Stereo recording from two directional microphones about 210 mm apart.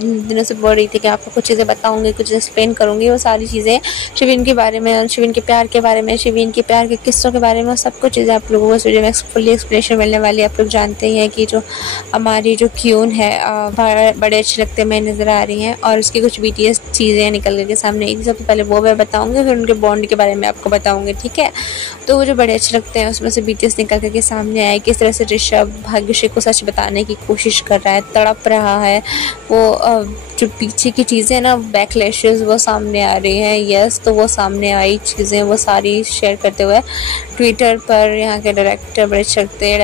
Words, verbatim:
दिनों से बोल रही थी कि आपको कुछ चीज़ें बताऊंगी, कुछ एक्सप्लेन करूंगी, वो सारी चीज़ें शिवीन के बारे में, शिवीन के प्यार के बारे में, शिवीन के प्यार के किस्सों के बारे में, सब कुछ चीज़ें आप लोगों को इस वीडियो में फुल्ली एक्सप्लेनेशन मिलने वाली है। आप लोग जानते ही हैं कि जो हमारी जो क्यून है बड़े अच्छे लगते में नज़र आ रही हैं और उसकी कुछ बीटीएस चीज़ें निकल के सामने, सबसे पहले वो मैं बताऊँगी, फिर उनके बॉन्ड के बारे में आपको बताऊँगी, ठीक है। तो वो जो बड़े अच्छे लगते हैं उसमें से बीटीएस निकल के सामने आए, किस तरह से ऋषभ भाग्यश्री को सच बताने की कोशिश कर रहा है, तड़प रहा है, वो जो पीछे की चीज़ें ना बैकलैशेस वो सामने आ रही हैं। यस, तो वो सामने आई चीज़ें वो सारी शेयर करते हुए ट्विटर पर यहाँ के डायरेक्टर बड़े अच्छे लगते हैं।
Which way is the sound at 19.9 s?
30° left (ahead or behind).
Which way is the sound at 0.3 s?
25° left (ahead or behind).